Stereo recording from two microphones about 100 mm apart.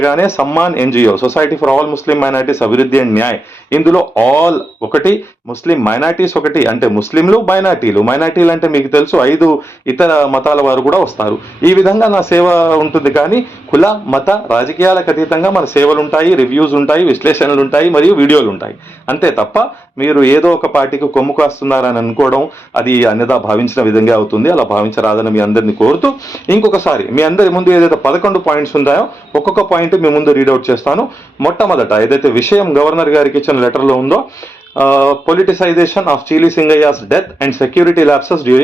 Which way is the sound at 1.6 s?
10° left (ahead or behind).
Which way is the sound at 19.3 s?
15° left (ahead or behind).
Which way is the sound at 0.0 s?
25° left (ahead or behind).